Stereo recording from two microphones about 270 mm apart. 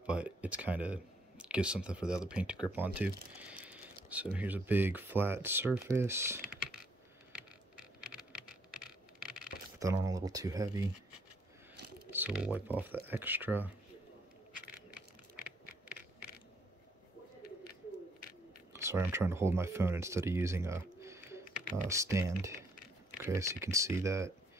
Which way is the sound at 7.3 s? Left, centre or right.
Centre.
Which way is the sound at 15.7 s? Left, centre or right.
Left.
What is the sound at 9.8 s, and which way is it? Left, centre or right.
Speech, centre.